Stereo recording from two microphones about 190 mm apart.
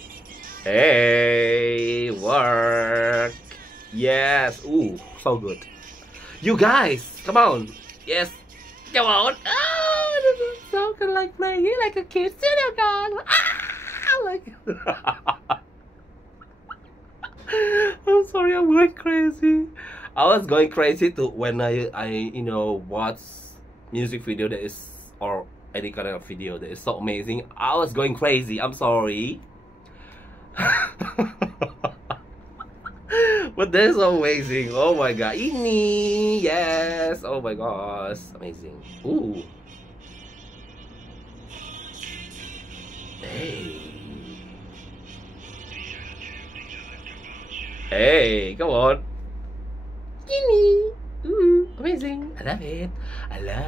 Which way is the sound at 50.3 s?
5° left (ahead or behind).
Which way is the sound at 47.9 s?
5° left (ahead or behind).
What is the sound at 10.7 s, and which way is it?
Speech, 10° left (ahead or behind).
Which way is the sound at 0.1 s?
45° right (ahead or behind).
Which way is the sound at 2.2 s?
5° left (ahead or behind).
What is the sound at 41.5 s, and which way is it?
Music, 40° right (ahead or behind).